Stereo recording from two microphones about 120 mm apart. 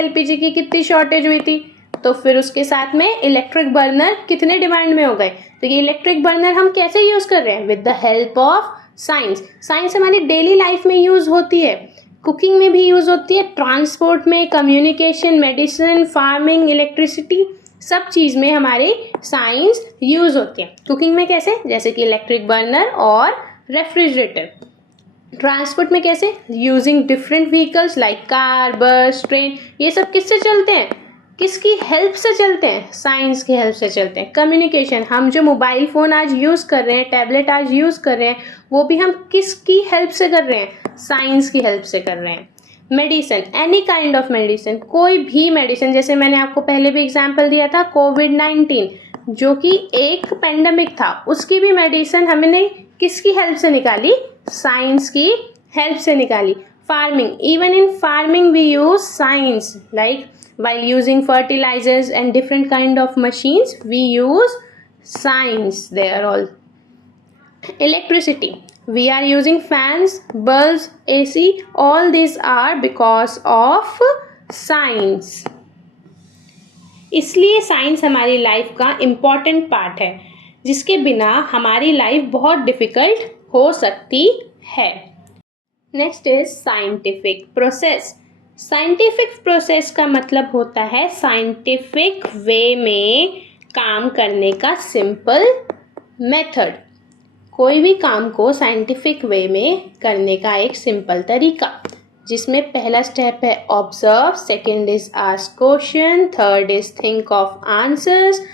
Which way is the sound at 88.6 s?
45° left (ahead or behind).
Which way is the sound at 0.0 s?
25° left (ahead or behind).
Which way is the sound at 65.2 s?
35° left (ahead or behind).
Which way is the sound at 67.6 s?
30° left (ahead or behind).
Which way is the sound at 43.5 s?
25° left (ahead or behind).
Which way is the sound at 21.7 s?
25° left (ahead or behind).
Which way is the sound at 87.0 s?
60° left (ahead or behind).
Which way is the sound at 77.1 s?
55° left (ahead or behind).